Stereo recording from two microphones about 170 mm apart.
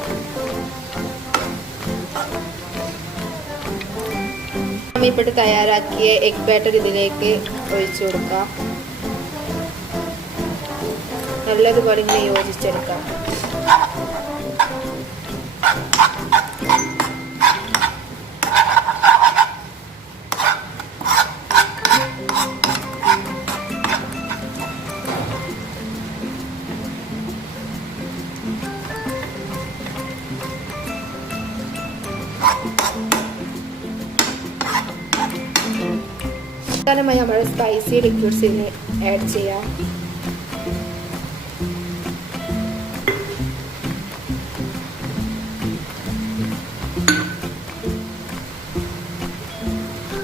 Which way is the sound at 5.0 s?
35° right (ahead or behind).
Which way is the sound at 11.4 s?
40° right (ahead or behind).